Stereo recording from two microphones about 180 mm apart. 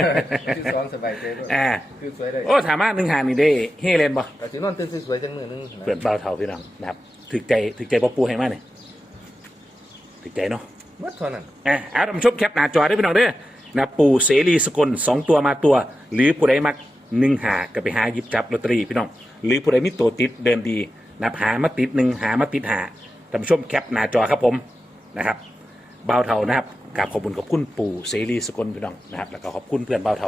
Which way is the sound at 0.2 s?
Centre (ahead or behind).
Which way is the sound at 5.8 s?
Centre (ahead or behind).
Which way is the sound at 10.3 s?
Centre (ahead or behind).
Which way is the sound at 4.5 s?
20° left (ahead or behind).